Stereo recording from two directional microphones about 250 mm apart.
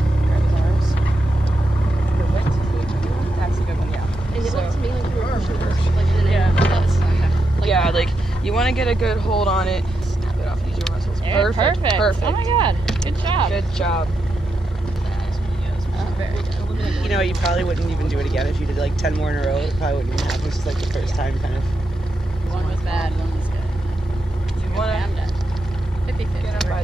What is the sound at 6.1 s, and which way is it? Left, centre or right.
Vehicle, centre.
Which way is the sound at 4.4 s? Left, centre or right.
Centre.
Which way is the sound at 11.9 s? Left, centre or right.
Centre.